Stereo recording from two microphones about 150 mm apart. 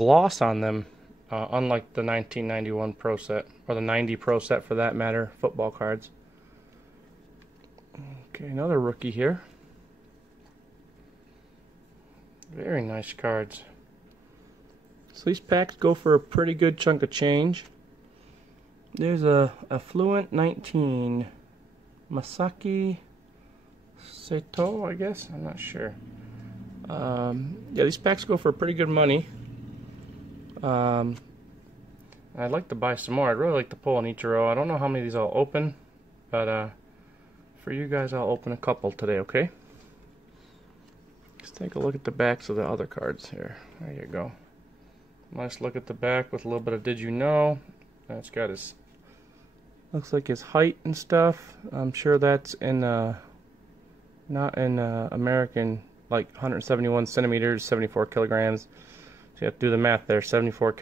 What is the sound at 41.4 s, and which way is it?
Speech, 5° right (ahead or behind).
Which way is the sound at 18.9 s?
40° right (ahead or behind).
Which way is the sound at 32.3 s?
10° right (ahead or behind).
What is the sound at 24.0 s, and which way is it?
Speech, 40° right (ahead or behind).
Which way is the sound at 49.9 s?
20° right (ahead or behind).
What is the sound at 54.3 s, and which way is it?
Speech, 20° right (ahead or behind).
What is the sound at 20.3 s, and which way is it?
Speech, 45° right (ahead or behind).